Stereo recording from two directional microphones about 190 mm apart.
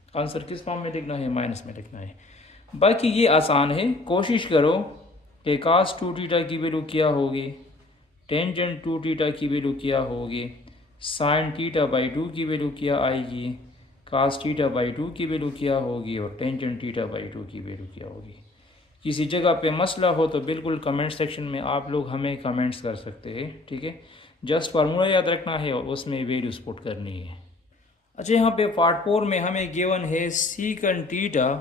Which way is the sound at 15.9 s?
30° left (ahead or behind).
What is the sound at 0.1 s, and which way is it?
Speech, 30° left (ahead or behind).